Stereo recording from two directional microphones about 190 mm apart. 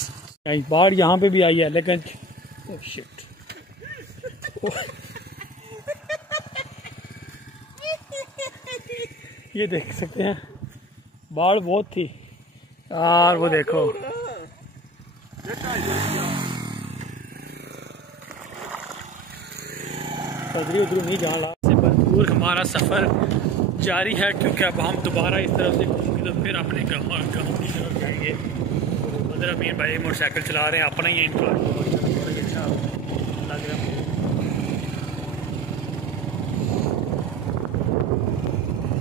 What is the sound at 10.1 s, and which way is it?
Speech, 30° left (ahead or behind).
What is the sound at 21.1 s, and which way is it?
Speech, 20° left (ahead or behind).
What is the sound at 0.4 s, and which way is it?
Speech, 25° left (ahead or behind).